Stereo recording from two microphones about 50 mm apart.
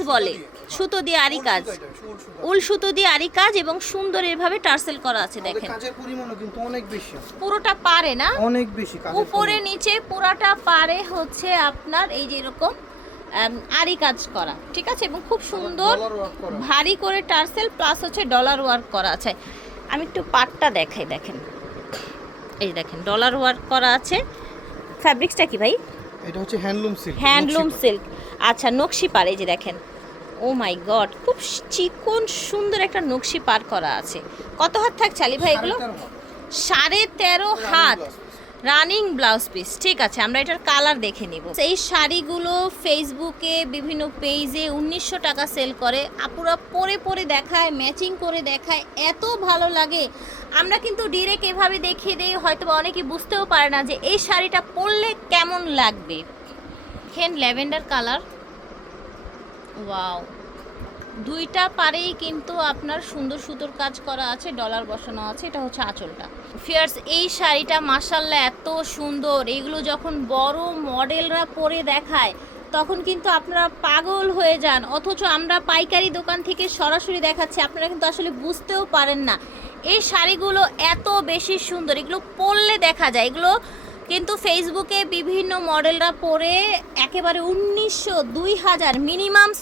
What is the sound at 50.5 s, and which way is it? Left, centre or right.
A woman's voice, right.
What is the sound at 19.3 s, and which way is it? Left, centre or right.
A woman's voice, centre.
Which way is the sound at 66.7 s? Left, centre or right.
Centre.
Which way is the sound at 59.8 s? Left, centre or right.
Centre.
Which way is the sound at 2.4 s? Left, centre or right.
Centre.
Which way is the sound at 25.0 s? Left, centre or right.
Left.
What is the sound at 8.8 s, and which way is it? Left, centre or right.
Speech, left.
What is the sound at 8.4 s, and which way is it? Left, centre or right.
A woman's voice, left.